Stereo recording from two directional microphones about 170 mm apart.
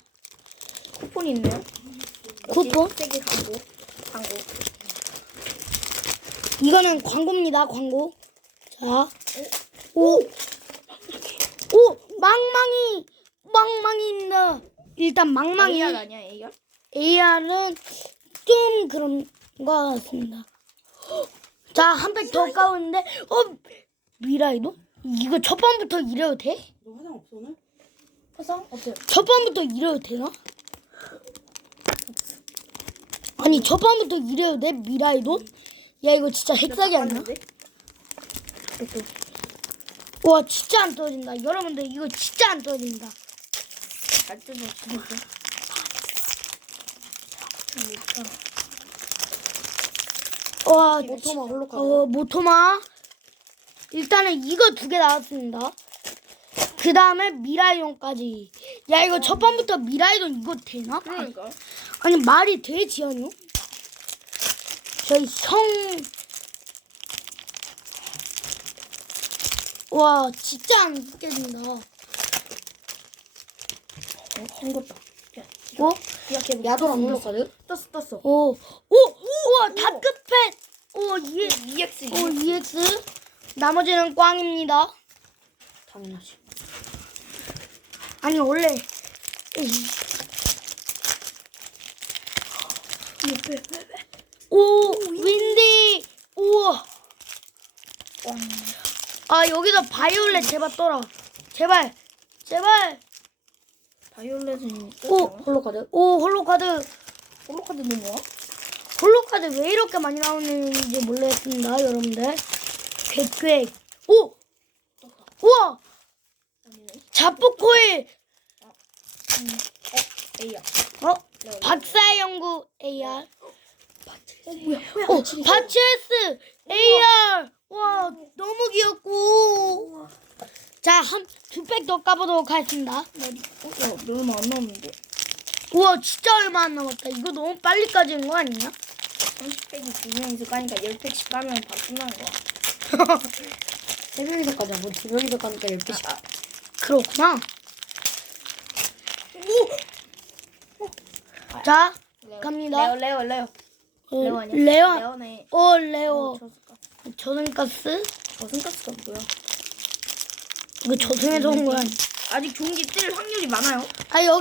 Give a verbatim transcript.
쿠폰 있네요. 쿠폰? 세개 광고. 광고. 이거는 광고입니다. 광고. 자. 오. 오, 오 망망이. 망망이입니다. 일단 망망이. 에이알 아니야, 에이알? 에이알은 좀 그런 거 같습니다. 자, 한 팩 더 까오는데, 어, 미라이도? 이거 첫 번부터 이래도 돼? 너 화장 없어, 오늘? 화장? 없어요. 첫 번부터 이래도 되나? 아니, 첫 번부터 이래도 돼? 미라이도? 야, 이거 진짜 핵사기 아니야? 와, 진짜 안 떨어진다. 여러분들, 이거 진짜 안 떨어진다. 안 떨어진다. 와, 모토마 올라가. 어, 모토마. 일단은 이거 두 개 나왔습니다. 그 다음에 미라이돈까지. 야, 이거 어. 첫 번부터 미라이돈 이거 되나? 그러니까. 아니, 말이 돼, 지현이? 저희 형. 와, 진짜 안 깨진다. 어, 생겼다. 어? 이렇게 야돈 안 올랐거든? 떴어, 떴어. 오, 오, 우와, 다크펫. 오, 이, 이엑스. 오, 이엑스. 나머지는 꽝입니다. 당연하지. 아니, 원래. 오, 윈디. 우와. 아, 여기서 바이올렛 제발 떠라. 제발. 제발. 바이올렛은 오, 홀로카드. 오, 홀로카드. 홀로카드는 뭐야? 홀로카드 왜 이렇게 많이 나오는지 모르겠습니다, 여러분들. 꽥꽥. 오! 우와! 자포코일. 어? 어? 에이알. 어? 박사의 연구 에이알. 어, 뭐야? 어, 바치에스 에이알. 와, 너무 귀엽고. 자, 한 두 팩 더 까보도록 하겠습니다. 어, 얼마 안 남았는데? 우와, 진짜 얼마 안 남았다. 이거 너무 빨리 까지는 거 아니냐? 삼십 팩이 두 명이서 까니까 십 팩씩 까면 다 끝나는 거야. 세 명이서 까자. 뭐 두 명이서 까니까 십 팩씩. 아, 아. 그렇구나. 오! 아, 자, 레오. 갑니다. 레오, 레오, 레오. 어, 레오 아니야? 레오. 레오네. 어, 레오. 어, 저승가스. 저승가스가 뭐야? 이거 저승에서 온 거야. 아직 좋은 게 뜰 확률이 많아요. 아, 여기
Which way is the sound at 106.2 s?
15° left (ahead or behind).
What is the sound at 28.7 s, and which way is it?
Speech, 30° left (ahead or behind).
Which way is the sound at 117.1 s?
15° left (ahead or behind).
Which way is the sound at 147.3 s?
5° right (ahead or behind).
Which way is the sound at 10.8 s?
10° left (ahead or behind).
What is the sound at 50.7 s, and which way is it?
Speech, 35° left (ahead or behind).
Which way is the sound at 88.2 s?
Centre (ahead or behind).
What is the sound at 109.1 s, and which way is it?
Speech, 20° left (ahead or behind).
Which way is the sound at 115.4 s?
20° left (ahead or behind).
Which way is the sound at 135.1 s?
20° right (ahead or behind).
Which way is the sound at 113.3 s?
15° left (ahead or behind).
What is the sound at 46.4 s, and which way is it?
Crumpling, 40° right (ahead or behind).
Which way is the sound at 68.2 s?
15° left (ahead or behind).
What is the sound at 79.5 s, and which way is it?
A child's voice, 15° left (ahead or behind).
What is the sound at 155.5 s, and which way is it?
Speech, 30° left (ahead or behind).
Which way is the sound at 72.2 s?
Centre (ahead or behind).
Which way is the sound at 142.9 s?
15° left (ahead or behind).